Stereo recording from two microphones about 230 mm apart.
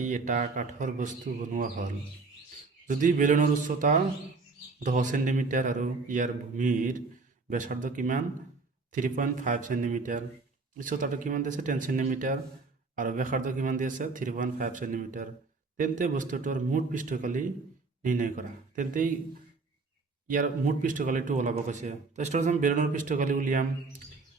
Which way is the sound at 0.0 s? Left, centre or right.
Right.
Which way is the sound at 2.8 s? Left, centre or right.
Right.